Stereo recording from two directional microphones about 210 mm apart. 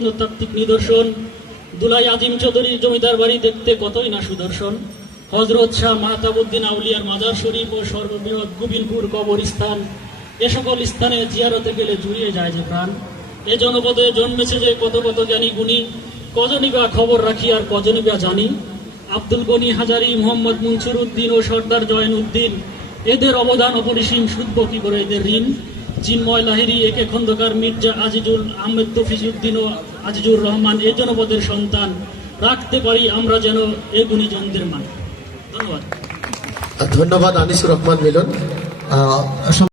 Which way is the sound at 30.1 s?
55° left (ahead or behind).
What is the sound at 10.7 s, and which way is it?
Speech, 30° right (ahead or behind).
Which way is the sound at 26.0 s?
50° left (ahead or behind).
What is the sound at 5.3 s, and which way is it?
A man's voice, 50° left (ahead or behind).